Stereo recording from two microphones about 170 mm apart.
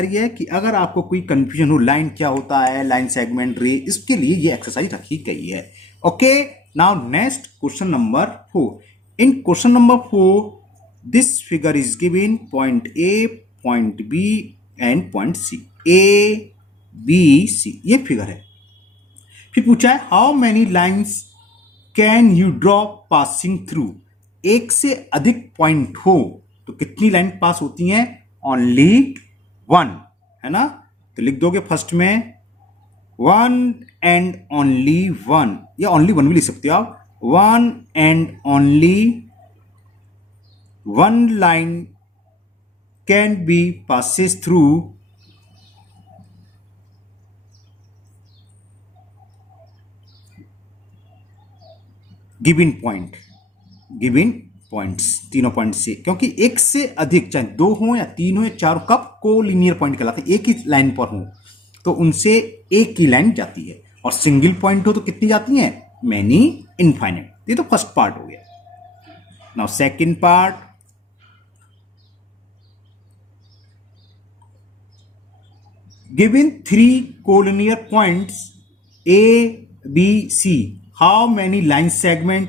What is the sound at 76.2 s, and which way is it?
Speech, 45° left (ahead or behind).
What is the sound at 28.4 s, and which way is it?
Speech, 15° left (ahead or behind).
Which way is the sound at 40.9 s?
40° left (ahead or behind).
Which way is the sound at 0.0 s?
45° left (ahead or behind).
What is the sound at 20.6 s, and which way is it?
Speech, 45° left (ahead or behind).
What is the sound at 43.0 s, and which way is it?
Speech, 45° left (ahead or behind).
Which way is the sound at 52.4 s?
40° left (ahead or behind).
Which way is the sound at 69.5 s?
45° left (ahead or behind).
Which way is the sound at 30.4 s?
40° left (ahead or behind).